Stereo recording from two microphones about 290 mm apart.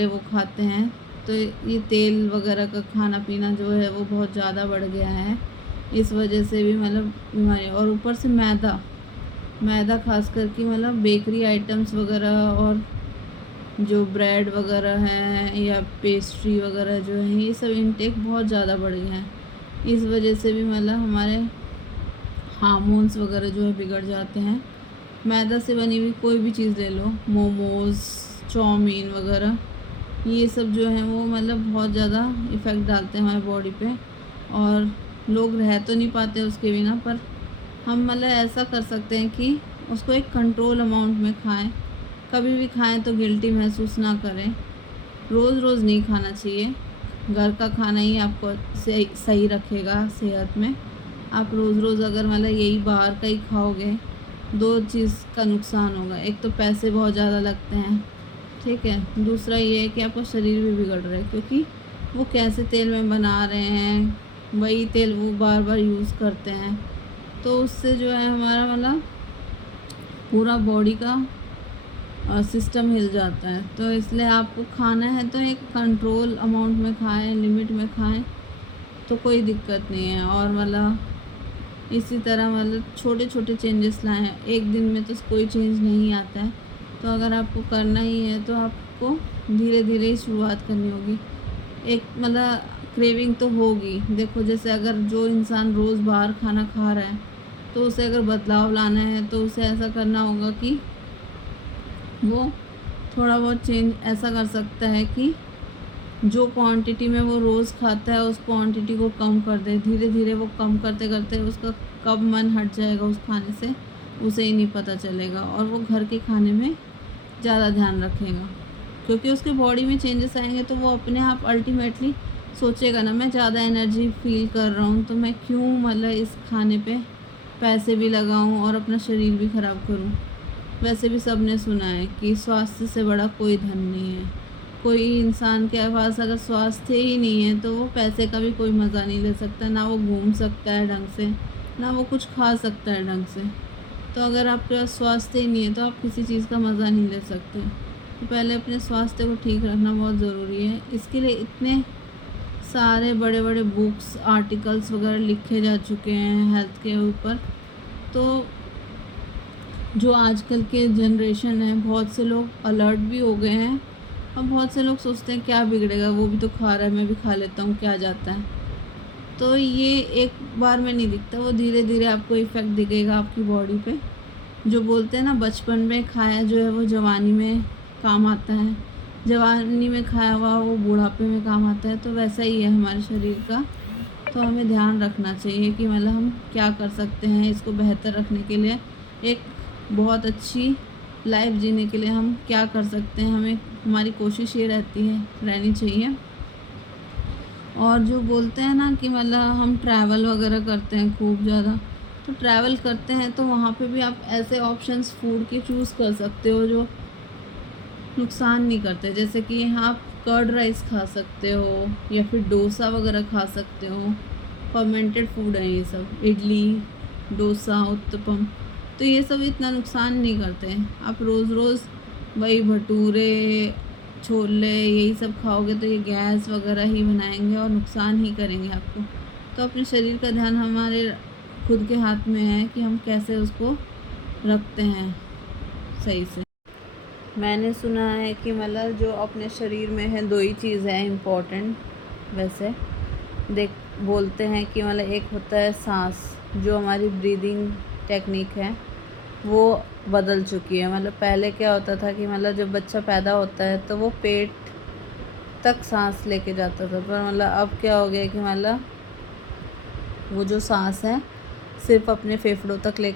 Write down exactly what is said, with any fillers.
वो खाते हैं, तो ये तेल वगैरह का खाना पीना जो है वो बहुत ज़्यादा बढ़ गया है, इस वजह से भी मतलब बीमारी। और ऊपर से मैदा मैदा खास करके मतलब बेकरी आइटम्स वगैरह और जो ब्रेड वगैरह है या पेस्ट्री वगैरह जो है, ये सब इनटेक बहुत ज़्यादा बढ़ गया है। इस वजह से भी मतलब हमारे हार्मोन्स वगैरह जो है बिगड़ जाते हैं। मैदा से बनी हुई कोई भी चीज़ ले लो, मोमोज़, चाउमीन वगैरह, ये सब जो है वो मतलब बहुत ज़्यादा इफ़ेक्ट डालते हैं हमारी बॉडी पे, और लोग रह तो नहीं पाते उसके बिना, पर हम मतलब ऐसा कर सकते हैं कि उसको एक कंट्रोल अमाउंट में खाएं। कभी भी खाएं तो गिल्टी महसूस ना करें। रोज़ रोज़ नहीं खाना चाहिए, घर का खाना ही आपको सही सही रखेगा सेहत में। आप रोज़ रोज़ अगर मतलब यही बाहर का ही खाओगे, दो चीज़ का नुकसान होगा। एक तो पैसे बहुत ज़्यादा लगते हैं, ठीक है, दूसरा ये है कि आपका शरीर भी बिगड़ रहा है, क्योंकि वो कैसे तेल में बना रहे हैं, वही तेल वो बार बार यूज़ करते हैं, तो उससे जो है हमारा मतलब पूरा बॉडी का सिस्टम हिल जाता है। तो इसलिए आपको खाना है तो एक कंट्रोल अमाउंट में खाएं, लिमिट में खाएं, तो कोई दिक्कत नहीं है। और मतलब इसी तरह मतलब छोटे छोटे चेंजेस लाएं। एक दिन में तो कोई चेंज नहीं आता है, तो अगर आपको करना ही है तो आपको धीरे धीरे ही शुरुआत करनी होगी। एक मतलब क्रेविंग तो होगी, देखो जैसे अगर जो इंसान रोज़ बाहर खाना खा रहा है, तो उसे अगर बदलाव लाना है तो उसे ऐसा करना होगा कि वो थोड़ा बहुत चेंज ऐसा कर सकता है कि जो क्वांटिटी में वो रोज़ खाता है उस क्वांटिटी को कम कर दे। धीरे धीरे वो कम करते करते उसका कब मन हट जाएगा उस खाने से, उसे ही नहीं पता चलेगा, और वो घर के खाने में ज़्यादा ध्यान रखेगा, क्योंकि उसके बॉडी में चेंजेस आएंगे तो वो अपने आप अल्टीमेटली सोचेगा ना, मैं ज़्यादा एनर्जी फील कर रहा हूँ तो मैं क्यों मतलब इस खाने पे पैसे भी लगाऊँ और अपना शरीर भी ख़राब करूँ। वैसे भी सब ने सुना है कि स्वास्थ्य से बड़ा कोई धन नहीं है। कोई इंसान के पास अगर स्वास्थ्य ही नहीं है तो वो पैसे का भी कोई मज़ा नहीं ले सकता, ना वो घूम सकता है ढंग से, ना वो कुछ खा सकता है ढंग से। तो अगर आपके पास स्वास्थ्य ही नहीं है तो आप किसी चीज़ का मज़ा नहीं ले सकते। तो पहले अपने स्वास्थ्य को ठीक रखना बहुत ज़रूरी है। इसके लिए इतने सारे बड़े बड़े बुक्स, आर्टिकल्स वगैरह लिखे जा चुके हैं हेल्थ के ऊपर। तो जो आजकल के जनरेशन है, बहुत से लोग अलर्ट भी हो गए हैं, और बहुत से लोग सोचते हैं क्या बिगड़ेगा, वो भी तो खा रहा है, मैं भी खा लेता हूँ, क्या जाता है। तो ये एक बार में नहीं दिखता, वो धीरे धीरे आपको इफ़ेक्ट दिखेगा आपकी बॉडी पे। जो बोलते हैं ना, बचपन में खाया जो है वो जवानी में काम आता है, जवानी में खाया हुआ वो बुढ़ापे में काम आता है। तो वैसा ही है हमारे शरीर का। तो हमें ध्यान रखना चाहिए कि मतलब हम क्या कर सकते हैं इसको बेहतर रखने के लिए, एक बहुत अच्छी लाइफ जीने के लिए हम क्या कर सकते हैं। हमें हमारी कोशिश ये रहती है रहनी चाहिए। और जो बोलते हैं ना कि मतलब हम ट्रैवल वगैरह करते हैं खूब ज़्यादा, तो ट्रैवल करते हैं तो वहाँ पे भी आप ऐसे ऑप्शंस फूड के चूज़ कर सकते हो जो नुकसान नहीं करते। जैसे कि यहाँ आप कर्ड राइस खा सकते हो, या फिर डोसा वगैरह खा सकते हो। फर्मेंटेड फूड है ये सब, इडली, डोसा, उत्तपम, तो ये सब इतना नुकसान नहीं करते। आप रोज़ रोज़ वही भटूरे, छोले, यही सब खाओगे तो ये गैस वगैरह ही बनाएंगे और नुकसान ही करेंगे आपको। तो अपने शरीर का ध्यान हमारे खुद के हाथ में है कि हम कैसे उसको रखते हैं सही से। मैंने सुना है कि मतलब जो अपने शरीर में है दो ही चीज़ है इम्पोर्टेंट। वैसे देख बोलते हैं कि मतलब एक होता है सांस, जो हमारी ब्रीदिंग टेक्निक है वो बदल चुकी है। मतलब पहले क्या होता था कि मतलब जब बच्चा पैदा होता है तो वो पेट तक सांस लेके जाता था, पर मतलब अब क्या हो गया कि मतलब वो जो सांस है सिर्फ अपने फेफड़ों तक ले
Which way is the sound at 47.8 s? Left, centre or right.
Centre.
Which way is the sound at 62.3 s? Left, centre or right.
Centre.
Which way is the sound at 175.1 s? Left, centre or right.
Centre.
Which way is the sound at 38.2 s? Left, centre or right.
Centre.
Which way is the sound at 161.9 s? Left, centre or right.
Left.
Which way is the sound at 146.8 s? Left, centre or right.
Centre.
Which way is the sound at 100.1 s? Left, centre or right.
Left.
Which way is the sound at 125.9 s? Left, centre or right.
Centre.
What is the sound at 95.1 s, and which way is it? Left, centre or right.
Speech, left.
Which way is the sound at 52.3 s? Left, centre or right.
Centre.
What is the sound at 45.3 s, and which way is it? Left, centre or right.
Speech, left.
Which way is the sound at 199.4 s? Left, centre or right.
Left.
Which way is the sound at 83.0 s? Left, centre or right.
Left.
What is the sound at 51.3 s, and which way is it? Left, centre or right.
Speech, left.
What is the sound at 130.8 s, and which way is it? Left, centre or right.
Speech, centre.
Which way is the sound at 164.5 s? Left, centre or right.
Left.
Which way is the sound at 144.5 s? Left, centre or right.
Left.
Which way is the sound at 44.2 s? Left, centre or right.
Centre.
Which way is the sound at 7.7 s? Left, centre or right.
Left.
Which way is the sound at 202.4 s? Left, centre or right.
Centre.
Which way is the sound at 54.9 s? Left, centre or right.
Centre.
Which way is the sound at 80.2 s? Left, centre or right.
Left.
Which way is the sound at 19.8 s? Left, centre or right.
Centre.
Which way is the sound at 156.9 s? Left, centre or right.
Left.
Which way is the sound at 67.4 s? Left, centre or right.
Left.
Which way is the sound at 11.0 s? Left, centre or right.
Centre.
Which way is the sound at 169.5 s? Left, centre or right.
Centre.